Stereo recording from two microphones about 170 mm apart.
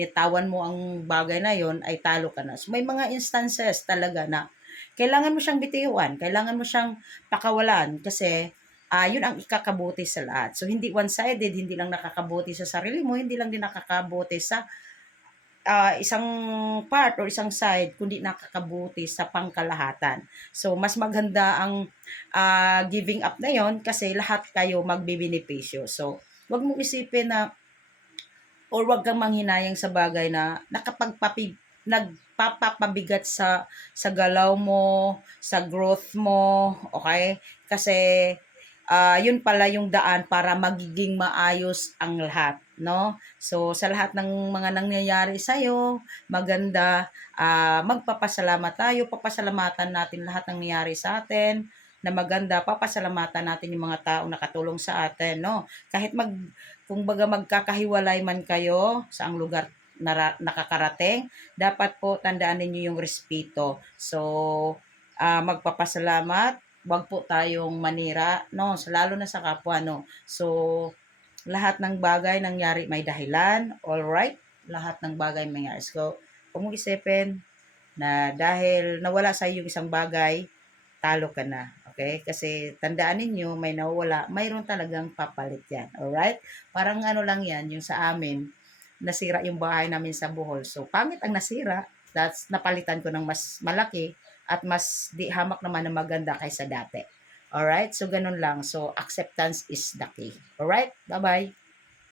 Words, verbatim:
itawan mo ang bagay na yon ay talo ka na. So may mga instances talaga na kailangan mo siyang bitiwan, kailangan mo siyang pakawalan kasi uh, yun ang ikakabuti sa lahat. So hindi one-sided, hindi lang nakakabuti sa sarili mo, hindi lang din nakakabuti sa uh, isang part or isang side, kundi nakakabuti sa pangkalahatan. So mas maganda ang uh, giving up na yon kasi lahat kayo magbibenepisyo. So wag mong isipin na or wag kang manghinayang sa bagay na nakapagpapig, nagpapapabigat sa, sa galaw mo, sa growth mo, okay? Kasi, uh, yun pala yung daan para magiging maayos ang lahat, no? So, sa lahat ng mga nangyayari sa'yo, maganda, uh, magpapasalamat tayo, papasalamatan natin lahat ng nangyayari sa atin, na maganda, papasalamatan natin yung mga taong nakatulong sa atin, no? Kahit mag, kung baga magkakahiwalay man kayo sa ang lugar na nakakarating, dapat po tandaan ninyo yung respeto. So, uh, magpapasalamat, wag po tayong manira, no? So, lalo na sa kapwa, no? So, lahat ng bagay nangyari may dahilan, alright? Lahat ng bagay may nangyari. So, kung mo isipin na dahil nawala sa iyo isang bagay, talo ka na. Okay? Kasi tandaan ninyo, may nawala, mayroon talagang papalit yan. Alright? Parang ano lang yan, yung sa amin, nasira yung bahay namin sa Bohol. So, pangit ang nasira, that's napalitan ko ng mas malaki at mas di hamak naman na maganda kaysa dati. Alright? So, ganun lang. So, acceptance is the key. Alright? Bye-bye.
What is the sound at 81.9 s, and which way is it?
Speech, 15° right (ahead or behind).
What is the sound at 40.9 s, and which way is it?
Speech, 15° right (ahead or behind).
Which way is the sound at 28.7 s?
10° right (ahead or behind).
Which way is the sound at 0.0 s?
15° right (ahead or behind).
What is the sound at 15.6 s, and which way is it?
Speech, 10° right (ahead or behind).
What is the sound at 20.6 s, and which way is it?
Speech, 10° right (ahead or behind).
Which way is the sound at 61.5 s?
15° right (ahead or behind).